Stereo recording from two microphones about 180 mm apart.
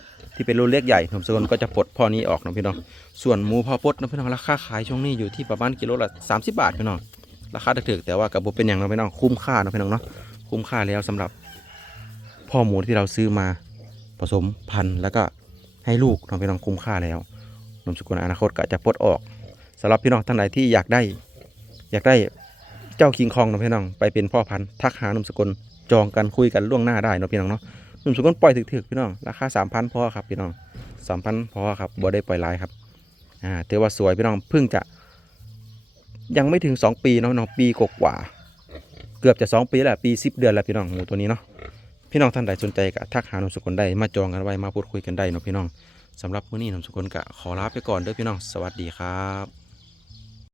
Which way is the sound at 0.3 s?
10° right (ahead or behind).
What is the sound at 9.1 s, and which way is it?
Speech, 20° right (ahead or behind).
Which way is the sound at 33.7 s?
5° right (ahead or behind).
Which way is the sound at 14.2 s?
40° right (ahead or behind).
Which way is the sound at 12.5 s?
10° right (ahead or behind).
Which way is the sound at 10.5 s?
5° right (ahead or behind).